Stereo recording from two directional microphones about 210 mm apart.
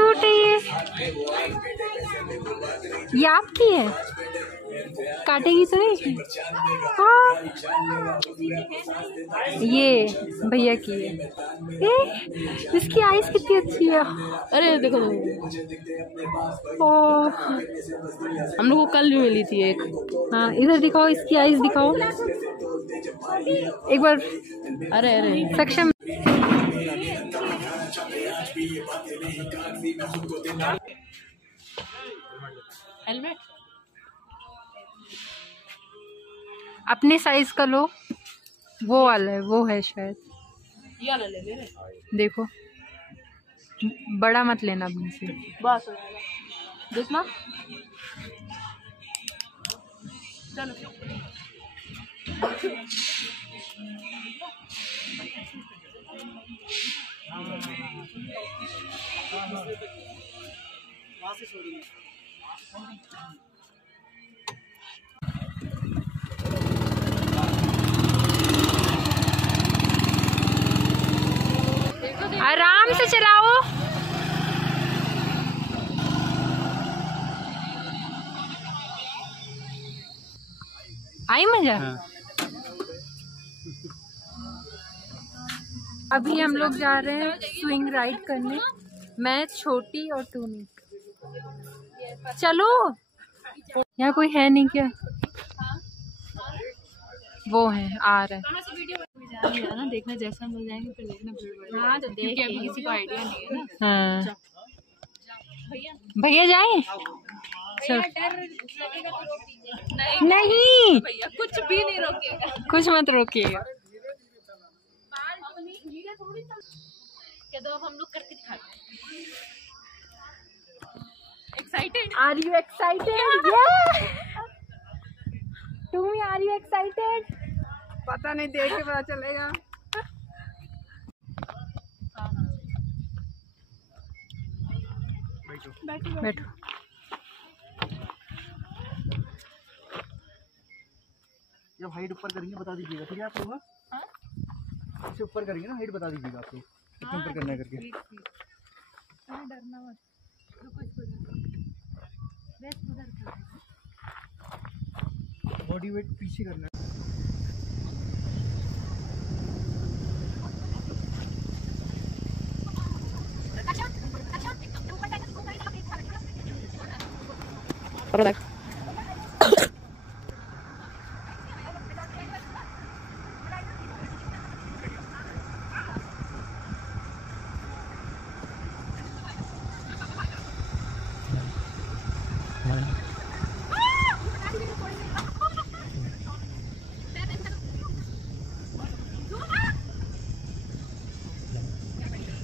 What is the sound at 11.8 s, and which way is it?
Speech, 10° left (ahead or behind).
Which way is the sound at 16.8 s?
15° left (ahead or behind).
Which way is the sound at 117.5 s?
40° right (ahead or behind).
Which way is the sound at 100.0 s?
10° left (ahead or behind).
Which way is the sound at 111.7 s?
10° left (ahead or behind).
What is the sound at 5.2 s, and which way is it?
A woman's voice, 20° left (ahead or behind).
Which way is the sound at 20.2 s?
20° left (ahead or behind).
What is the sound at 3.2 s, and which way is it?
Speech, 15° left (ahead or behind).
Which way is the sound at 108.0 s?
35° left (ahead or behind).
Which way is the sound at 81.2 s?
25° left (ahead or behind).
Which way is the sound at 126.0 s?
10° right (ahead or behind).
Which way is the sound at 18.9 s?
85° left.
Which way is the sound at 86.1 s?
5° right (ahead or behind).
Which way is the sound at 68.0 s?
10° right (ahead or behind).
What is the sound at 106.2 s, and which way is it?
A woman's voice, 30° left (ahead or behind).